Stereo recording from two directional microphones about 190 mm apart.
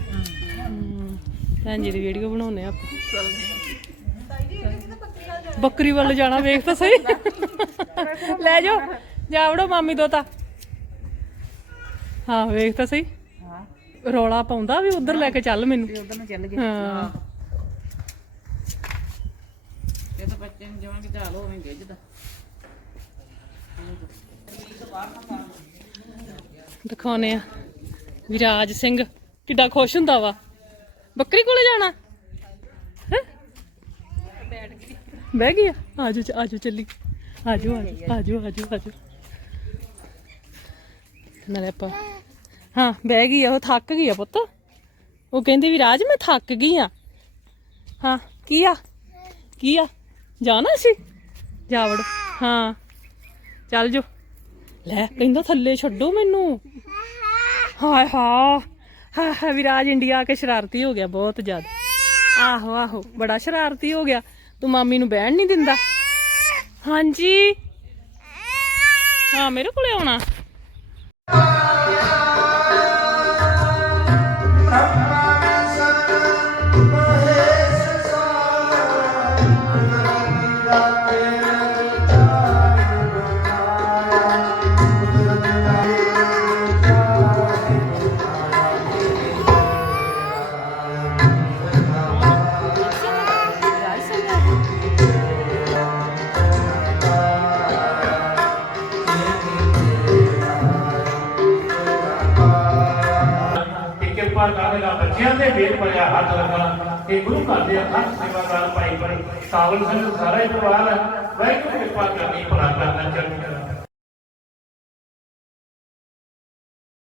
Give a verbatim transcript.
ਭੈਣ ਜੀ ਦੀ ਵੀਡੀਓ ਬਣਾਉਂਦੇ ਆਪਾਂ। ਬੱਕਰੀ ਵੱਲ ਜਾਣਾ ਵੇਖ ਤਾਂ ਸਹੀ। ਲੈ ਜਾਓ ਜਾ ਵੜੋ ਮਾਮੀ ਦੋ ਤਾਂ। ਹਾਂ ਵੇਖ ਤਾਂ ਸਹੀ ਰੌਲਾ ਪਾਉਂਦਾ ਵੀ ਉਧਰ ਲੈ ਕੇ ਚੱਲ ਮੈਨੂੰ। ਹਾਂ ਇਹ ਤਾਂ ਬੱਚੇ ਨੂੰ ਜਵਾਂ ਕਿ ਢਾਲ ਹੋਵੇਂਗੇ ਜਿੱਦਾਂ ਦਿਖਾਉਣੇ ਆ। ਵਿਰਾਜ ਸਿੰਘ ਕਿੱਡਾ ਖੁਸ਼ ਹੁੰਦਾ ਵਾ ਬੱਕਰੀ ਕੋਲੇ ਜਾਣਾ। ਬਹਿ ਗਈ ਆ। ਆਜੋ ਆਜੋ ਚੱਲੀ ਆਜੋ ਆਜੋ ਆਜੋ ਆਜੋ ਆਜੋ ਨਾਲੇ ਆਪਾਂ। ਹਾਂ ਬਹਿ ਗਈ ਆ ਉਹ ਥੱਕ ਗਈ ਆ ਪੁੱਤ। ਉਹ ਕਹਿੰਦੀ ਵਿਰਾਜ ਮੈਂ ਥੱਕ ਗਈ ਆ। ਹਾਂ ਕੀ ਆ ਕੀ ਆ ਜਾਣਾ ਸੀ ਜਾ ਵੜੋ। ਹਾਂ ਚੱਲ ਜੋ। ਲੈ ਕਹਿੰਦਾ ਥੱਲੇ ਛੱਡੋ ਮੈਨੂੰ। ਹਾਏ ਹਾਂ ਹਾਂ ਹਾਂ ਵਿਰਾਜ ਇੰਡੀਆ ਆ ਕੇ ਸ਼ਰਾਰਤੀ ਹੋ ਗਿਆ ਬਹੁਤ ਜ਼ਿਆਦਾ। ਆਹੋ ਆਹੋ ਬੜਾ ਸ਼ਰਾਰਤੀ ਹੋ ਗਿਆ। ਤੂੰ ਮਾਮੀ ਨੂੰ ਬਹਿਣ ਨਹੀਂ ਦਿੰਦਾ। ਹਾਂਜੀ ਹਾਂ ਮੇਰੇ ਕੋਲੇ ਆਉਣਾ। ਬੱਚਿਆਂ ਦੇ ਵੇਰ ਪੜਿਆ ਹੱਥ ਰੱਖਣਾ ਤੇ ਗੁਰੂ ਘਰ ਦੇ ਹੱਥ ਸੇਵਾਦਾਰ ਭਾਈ ਭਾਈ ਸਾਵਲ ਸਿੰਘ ਸਾਰਾ ਹੀ ਪਰਿਵਾਰ ਹੈ। ਵਾਹਿਗੁਰੂ ਕਿਰਪਾ ਕਰਨੀ ਭਲਾ ਕਰਨਾ ਚਾਹੀਦਾ।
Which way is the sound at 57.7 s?
15° left (ahead or behind).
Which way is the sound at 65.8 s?
55° left (ahead or behind).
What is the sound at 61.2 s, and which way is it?
Speech, 5° left (ahead or behind).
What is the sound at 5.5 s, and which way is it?
A woman's voice, centre (ahead or behind).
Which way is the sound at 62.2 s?
5° right (ahead or behind).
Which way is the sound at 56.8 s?
60° left (ahead or behind).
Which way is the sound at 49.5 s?
35° left (ahead or behind).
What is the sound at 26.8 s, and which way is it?
Speech, centre (ahead or behind).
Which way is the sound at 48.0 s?
15° left (ahead or behind).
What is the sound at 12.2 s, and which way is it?
A woman's voice, centre (ahead or behind).